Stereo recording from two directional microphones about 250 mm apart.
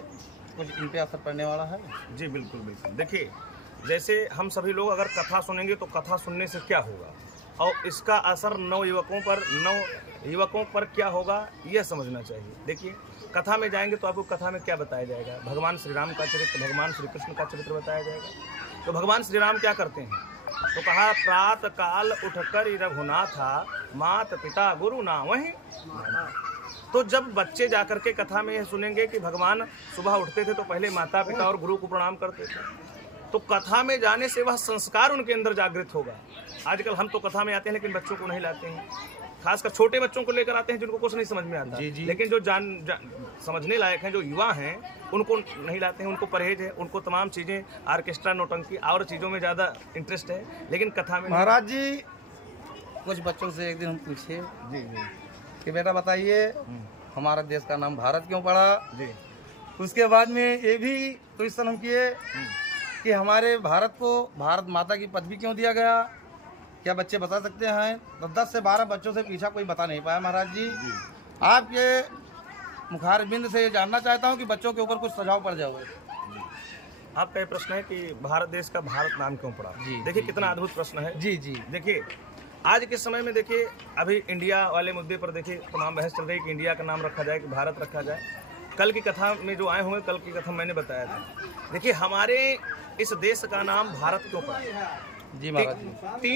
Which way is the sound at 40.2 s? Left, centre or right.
Centre.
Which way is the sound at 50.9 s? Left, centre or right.
Centre.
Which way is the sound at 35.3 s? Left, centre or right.
Centre.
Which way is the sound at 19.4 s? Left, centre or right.
Centre.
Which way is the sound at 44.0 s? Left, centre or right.
Centre.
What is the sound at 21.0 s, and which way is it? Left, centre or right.
Speech, centre.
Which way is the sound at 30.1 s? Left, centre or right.
Centre.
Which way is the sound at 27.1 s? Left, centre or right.
Centre.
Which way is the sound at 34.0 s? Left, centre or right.
Centre.